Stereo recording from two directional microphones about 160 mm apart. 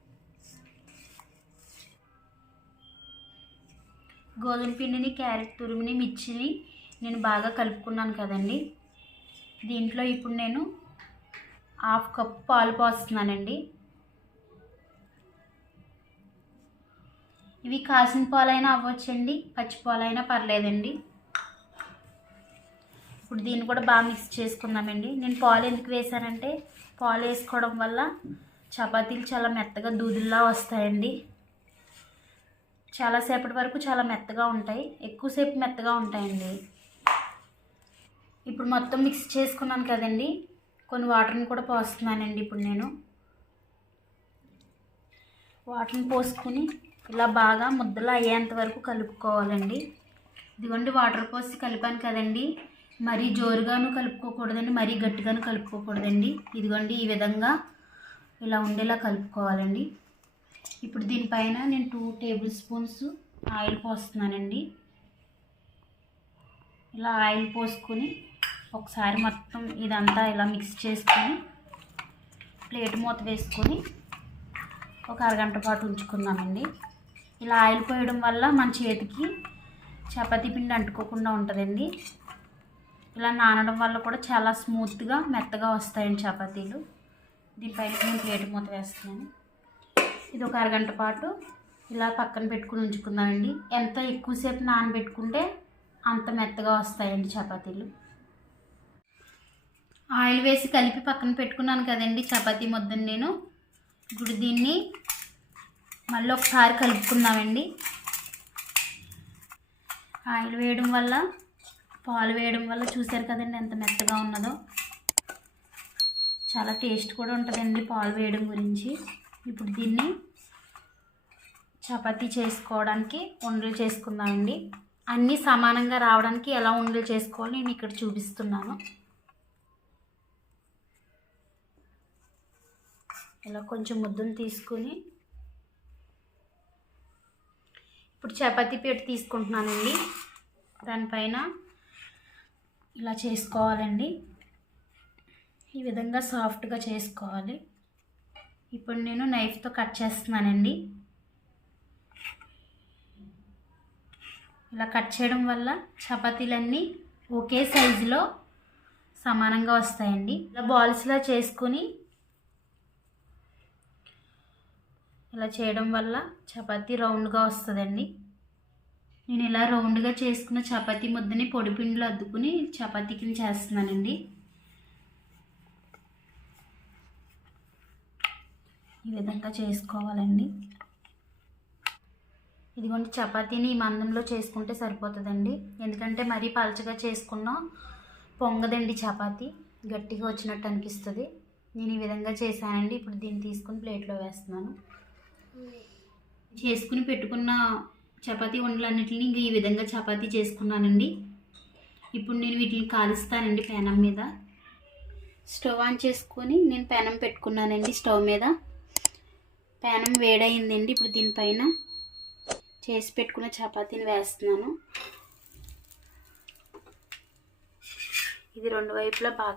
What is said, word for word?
గోధుమ పిండిని, క్యారెట్ తురుముని, మిర్చిని నేను బాగా కలుపుకున్నాను కదండి. దీంట్లో ఇప్పుడు నేను హాఫ్ కప్ పాలు పోస్తున్నానండి. ఇవి కాసిన పాలైనా అవ్వచ్చండి, పచ్చి పాలైనా పర్లేదండి. ఇప్పుడు దీన్ని కూడా బాగా మిక్స్ చేసుకుందామండి. నేను పాలు ఎందుకు వేసానంటే పాలు వేసుకోవడం వల్ల చపాతీలు చాలా మెత్తగా దూదుల్లా వస్తాయండి. చాలాసేపటి వరకు చాలా మెత్తగా ఉంటాయి, ఎక్కువసేపు మెత్తగా ఉంటాయండి. ఇప్పుడు మొత్తం మిక్స్ చేసుకున్నాను కదండి, కొన్ని వాటర్ని కూడా పోస్తున్నానండి. ఇప్పుడు నేను వాటర్ని పోసుకుని ఇలా బాగా ముద్దలు అయ్యేంత వరకు కలుపుకోవాలండి. ఇదిగోండి వాటర్ పోసి కలిపాను కదండి. మరీ జోరుగాను కలుపుకోకూడదండి, మరీ గట్టిగాను కలుపుకోకూడదండి. ఇదిగోండి ఈ విధంగా ఇలా ఉండేలా కలుపుకోవాలండి. ఇప్పుడు దీనిపైన నేను టూ టేబుల్ స్పూన్స్ ఆయిల్ పోస్తున్నానండి. ఇలా ఆయిల్ పోసుకొని ఒకసారి మొత్తం ఇదంతా ఇలా మిక్స్ చేసుకొని ప్లేట్ మూత వేసుకొని ఒక అరగంట పాటు ఉంచుకుందామండి. ఇలా ఆయిల్ పోయడం వల్ల మన చేతికి చపాతీ పిండి అంటుకోకుండా ఉంటుందండి. ఇలా నానడం వల్ల కూడా చాలా స్మూత్గా మెత్తగా వస్తాయండి చపాతీలు. దీనిపైన నేను ప్లేట్ మూత వేస్తున్నాను. ఇది ఒక అరగంట పాటు ఇలా పక్కన పెట్టుకుని ఉంచుకుందామండి. ఎంత ఎక్కువసేపు నానబెట్టుకుంటే అంత మెత్తగా వస్తాయండి చపాతీలు. ఆయిల్ వేసి కలిపి పక్కన పెట్టుకున్నాను కదండి చపాతీ ముద్దని నేను. ఇప్పుడు దీన్ని మళ్ళీ ఒకసారి కలుపుకుందామండి. ఆయిల్ వేయడం వల్ల, పాలు వేయడం వల్ల చూసారు కదండి ఎంత మెత్తగా ఉన్నదో. చాలా టేస్ట్ కూడా ఉంటుందండి పాలు వేయడం గురించి. ఇప్పుడు దీన్ని చపాతీ చేసుకోవడానికి ఉండలు చేసుకుందామండి. అన్నీ సమానంగా రావడానికి ఎలా ఉండలు చేసుకోవాలి నేను ఇక్కడ చూపిస్తున్నాను. ఇలా కొంచెం ముద్దను తీసుకుని ఇప్పుడు చపాతీ పీట తీసుకుంటున్నానండి. దానిపైన ఇలా చేసుకోవాలండి. ఈ విధంగా సాఫ్ట్గా చేసుకోవాలి. ఇప్పుడు నేను నైఫ్తో కట్ చేస్తున్నానండి. ఇలా కట్ చేయడం వల్ల చపాతీలన్నీ ఒకే సైజులో సమానంగా వస్తాయండి. ఇలా బాల్స్లా చేసుకుని ఇలా చేయడం వల్ల చపాతీ రౌండ్గా వస్తుందండి. నేను ఇలా రౌండ్గా చేసుకున్న చపాతీ ముద్దని పొడి పిండిలో అద్దుకుని చపాతీ కింద చేస్తున్నానండి. ఈ విధంగా చేసుకోవాలండి. ఇదిగోండి చపాతీని ఈ మందంలో చేసుకుంటే సరిపోతుందండి. ఎందుకంటే మరీ పలచగా చేసుకున్నా పొంగదండి చపాతీ, గట్టిగా వచ్చినట్టు అనిపిస్తుంది. నేను ఈ విధంగా చేశానండి. ఇప్పుడు దీన్ని తీసుకుని ప్లేట్లో వేస్తున్నాను. చేసుకుని పెట్టుకున్న చపాతీ ఉండలన్నిటిని ఈ విధంగా చపాతీ చేసుకున్నానండి. ఇప్పుడు నేను వీటిని కాలుస్తానండి పెనం మీద. స్టవ్ ఆన్ చేసుకొని నేను పెనం పెట్టుకున్నానండి. స్టవ్ మీద పెనం వేడయిందండి. ఇప్పుడు దీనిపైన చేసి పెట్టుకున్న చపాతీని వేస్తున్నాను. ఇది రెండు వైపులా బాగా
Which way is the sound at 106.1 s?
10° right (ahead or behind).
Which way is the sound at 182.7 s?
20° left (ahead or behind).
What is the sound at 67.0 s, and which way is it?
A woman's voice, 5° left (ahead or behind).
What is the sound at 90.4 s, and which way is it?
A woman's voice, 15° left (ahead or behind).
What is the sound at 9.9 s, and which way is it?
A woman's voice, 5° left (ahead or behind).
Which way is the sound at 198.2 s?
40° left (ahead or behind).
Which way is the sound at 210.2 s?
55° right (ahead or behind).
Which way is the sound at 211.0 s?
70° right (ahead or behind).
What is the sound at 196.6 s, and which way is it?
A woman's voice, 35° left (ahead or behind).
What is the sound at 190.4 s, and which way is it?
A woman's voice, 20° left (ahead or behind).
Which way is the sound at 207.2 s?
40° right (ahead or behind).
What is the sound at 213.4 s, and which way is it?
Speech, 55° right (ahead or behind).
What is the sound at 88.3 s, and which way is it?
Speech, centre (ahead or behind).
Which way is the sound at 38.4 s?
20° left (ahead or behind).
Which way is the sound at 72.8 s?
10° left (ahead or behind).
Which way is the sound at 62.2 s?
40° left (ahead or behind).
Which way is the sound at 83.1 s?
5° right (ahead or behind).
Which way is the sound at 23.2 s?
5° right (ahead or behind).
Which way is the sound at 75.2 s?
Centre (ahead or behind).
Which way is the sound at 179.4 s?
10° left (ahead or behind).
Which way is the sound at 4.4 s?
Centre (ahead or behind).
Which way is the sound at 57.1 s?
15° left (ahead or behind).